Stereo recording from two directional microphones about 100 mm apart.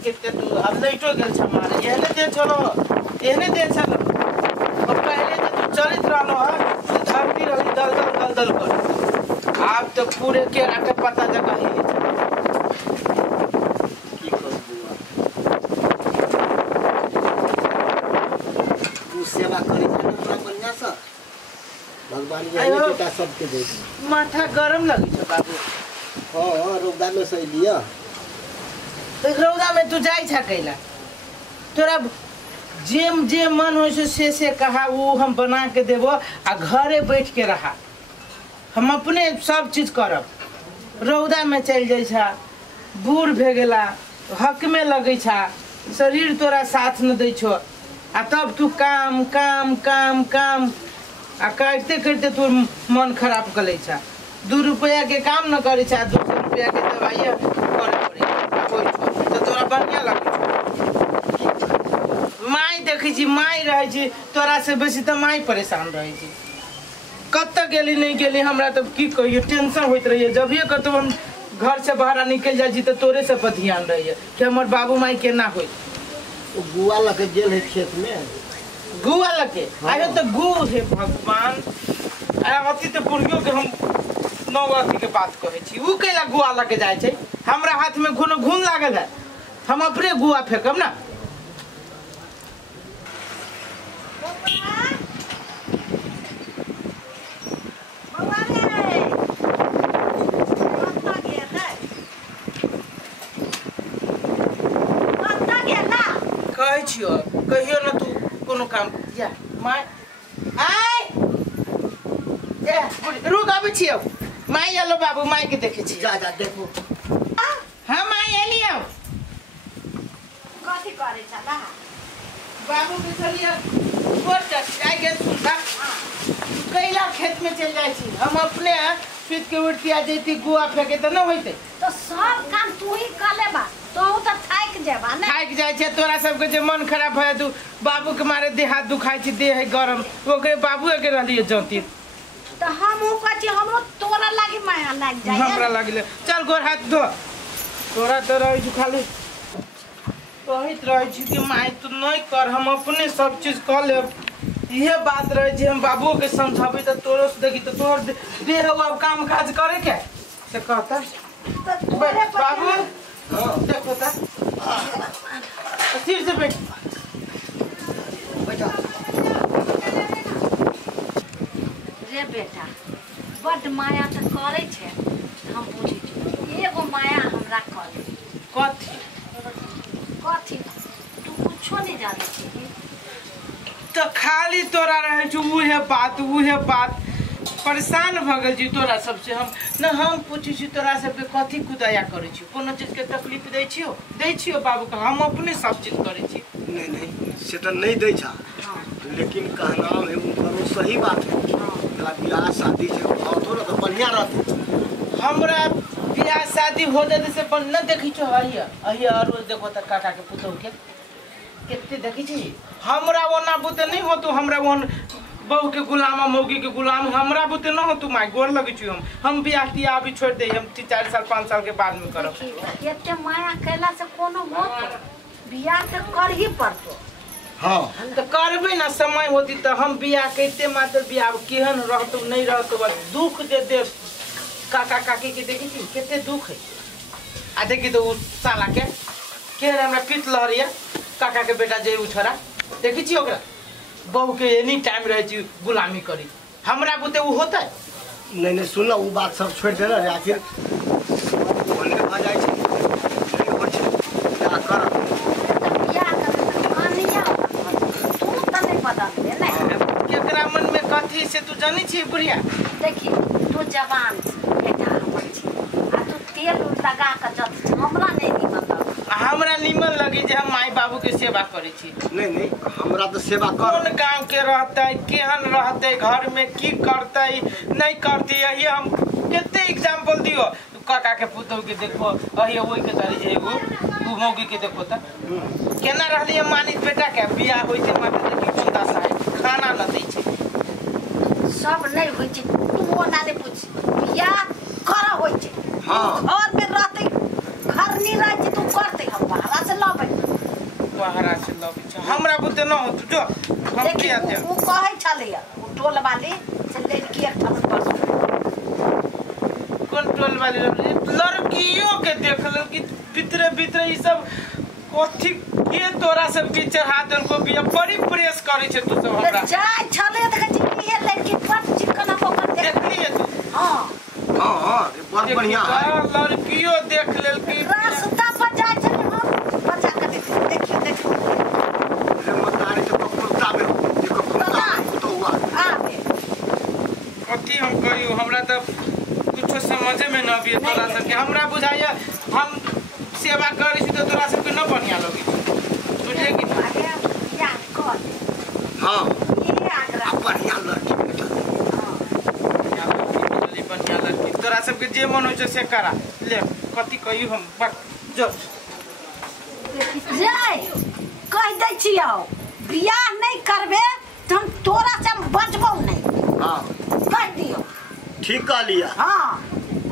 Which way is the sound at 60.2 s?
35° left (ahead or behind).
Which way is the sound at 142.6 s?
10° right (ahead or behind).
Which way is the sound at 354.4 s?
15° left (ahead or behind).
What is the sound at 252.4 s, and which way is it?
Boat, 50° left (ahead or behind).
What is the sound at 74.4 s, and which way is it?
A man's voice, 10° right (ahead or behind).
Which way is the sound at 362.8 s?
15° right (ahead or behind).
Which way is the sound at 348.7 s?
Centre (ahead or behind).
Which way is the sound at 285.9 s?
10° left (ahead or behind).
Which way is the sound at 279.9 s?
10° left (ahead or behind).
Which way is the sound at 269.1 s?
15° left (ahead or behind).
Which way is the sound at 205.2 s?
5° left (ahead or behind).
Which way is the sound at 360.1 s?
15° right (ahead or behind).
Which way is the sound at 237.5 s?
10° left (ahead or behind).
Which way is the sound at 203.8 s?
Centre (ahead or behind).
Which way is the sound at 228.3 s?
5° left (ahead or behind).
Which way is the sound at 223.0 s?
20° right (ahead or behind).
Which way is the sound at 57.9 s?
25° left (ahead or behind).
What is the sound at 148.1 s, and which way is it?
A man's voice, 15° left (ahead or behind).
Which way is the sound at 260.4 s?
10° left (ahead or behind).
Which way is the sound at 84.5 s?
Centre (ahead or behind).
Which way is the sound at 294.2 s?
10° right (ahead or behind).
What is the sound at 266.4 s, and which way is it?
Speech, 15° right (ahead or behind).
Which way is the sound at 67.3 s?
5° right (ahead or behind).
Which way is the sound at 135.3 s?
5° left (ahead or behind).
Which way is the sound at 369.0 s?
15° right (ahead or behind).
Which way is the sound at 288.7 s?
35° left (ahead or behind).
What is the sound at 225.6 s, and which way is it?
Speech, 20° right (ahead or behind).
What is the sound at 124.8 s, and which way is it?
Speech, 5° left (ahead or behind).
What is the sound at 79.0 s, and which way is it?
A man's voice, 5° right (ahead or behind).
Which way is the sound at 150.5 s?
5° left (ahead or behind).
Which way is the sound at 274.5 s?
15° left (ahead or behind).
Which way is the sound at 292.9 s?
10° right (ahead or behind).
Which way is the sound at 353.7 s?
20° left (ahead or behind).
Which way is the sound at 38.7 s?
Centre (ahead or behind).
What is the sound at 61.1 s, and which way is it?
Vehicle, 30° left (ahead or behind).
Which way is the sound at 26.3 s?
10° left (ahead or behind).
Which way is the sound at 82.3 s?
50° right (ahead or behind).